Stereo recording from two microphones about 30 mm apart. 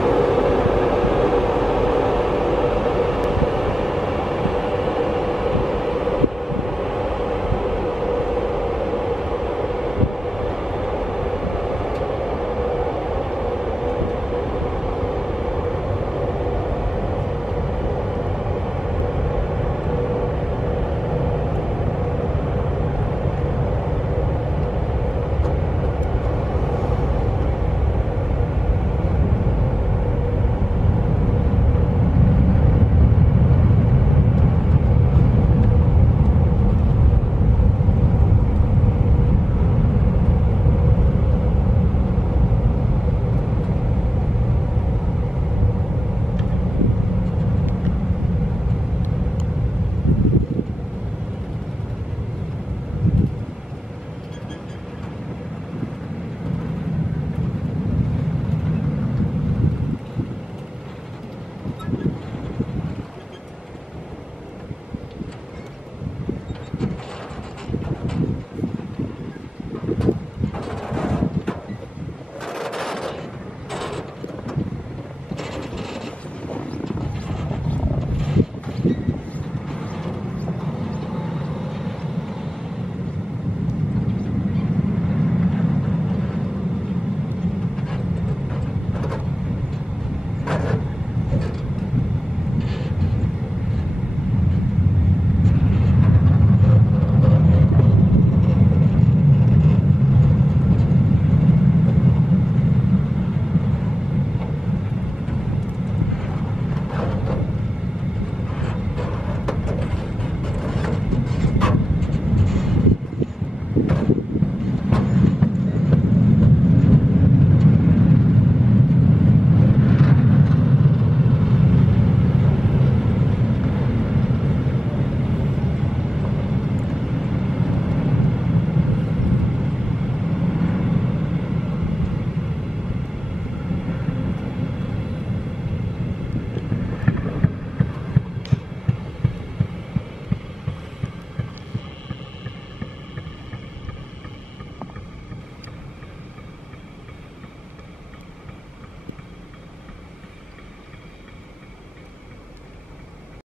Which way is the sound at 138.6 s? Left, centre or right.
Centre.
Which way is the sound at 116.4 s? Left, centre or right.
Centre.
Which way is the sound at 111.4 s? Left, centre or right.
Centre.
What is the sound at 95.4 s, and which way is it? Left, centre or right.
Vehicle, centre.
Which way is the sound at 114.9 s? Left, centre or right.
Centre.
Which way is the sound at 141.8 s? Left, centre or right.
Left.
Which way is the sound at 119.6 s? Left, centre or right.
Centre.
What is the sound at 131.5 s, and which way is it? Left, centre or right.
Vehicle, centre.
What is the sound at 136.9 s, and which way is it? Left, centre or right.
Vehicle, centre.